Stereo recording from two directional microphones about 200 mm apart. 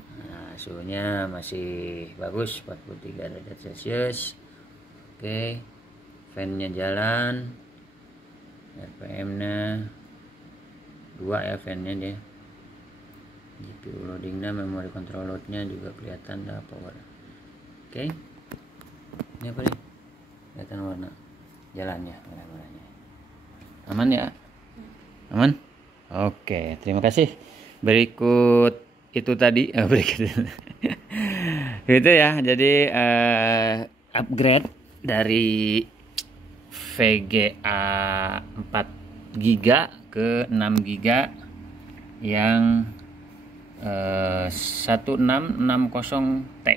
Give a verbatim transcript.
Nah, suhunya masih bagus, empat puluh tiga derajat Celcius. Oke, fan-nya jalan, R P M-nya dua ya, fan-nya dia. G P U loading-nya, memori control load-nya juga kelihatan dah power. Oke, ini apa nih? Kelihatan warna jalannya, warna-warnanya. Aman ya? Aman? Oke, terima kasih. Berikut itu tadi oh, berikut itu ya, jadi uh, upgrade dari V G A empat giga ke enam giga yang uh, satu enam enam nol T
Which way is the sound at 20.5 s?
10° left (ahead or behind).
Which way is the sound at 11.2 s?
10° left (ahead or behind).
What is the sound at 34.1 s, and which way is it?
Speech, 30° left (ahead or behind).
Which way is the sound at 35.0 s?
10° left (ahead or behind).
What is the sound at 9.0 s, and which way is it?
Speech, 10° left (ahead or behind).